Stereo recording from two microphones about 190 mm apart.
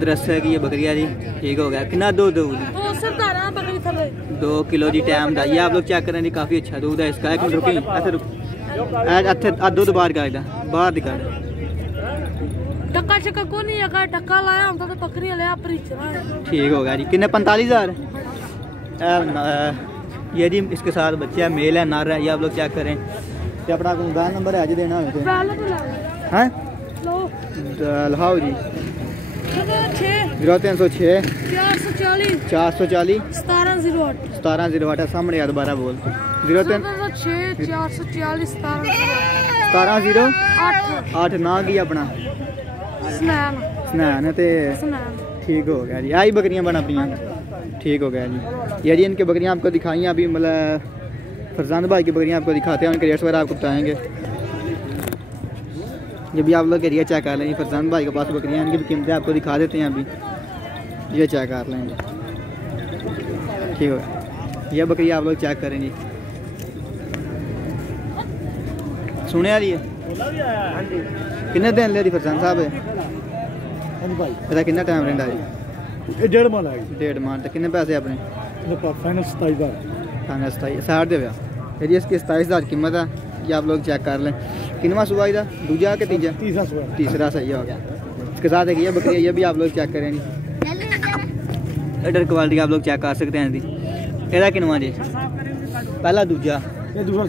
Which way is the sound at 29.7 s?
40° left (ahead or behind).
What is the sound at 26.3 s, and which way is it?
Speech, 15° right (ahead or behind).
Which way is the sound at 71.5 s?
5° left (ahead or behind).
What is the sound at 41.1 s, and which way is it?
Speech, 5° right (ahead or behind).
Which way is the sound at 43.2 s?
45° left (ahead or behind).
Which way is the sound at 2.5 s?
45° left (ahead or behind).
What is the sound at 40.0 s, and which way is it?
Speech, 45° right (ahead or behind).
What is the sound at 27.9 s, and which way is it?
Speech, 10° right (ahead or behind).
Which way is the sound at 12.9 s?
25° left (ahead or behind).